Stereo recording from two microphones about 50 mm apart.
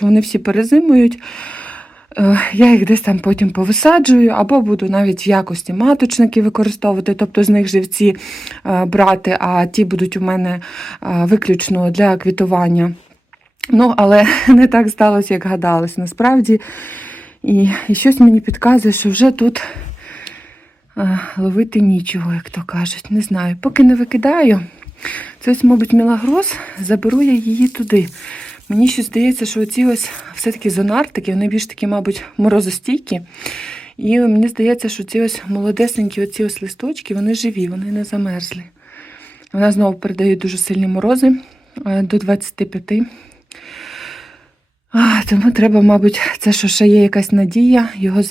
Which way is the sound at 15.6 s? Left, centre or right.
Left.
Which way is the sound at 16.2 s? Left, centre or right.
Left.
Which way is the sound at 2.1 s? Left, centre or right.
Left.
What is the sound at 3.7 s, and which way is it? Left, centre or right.
Speech, centre.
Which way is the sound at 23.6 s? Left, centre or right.
Left.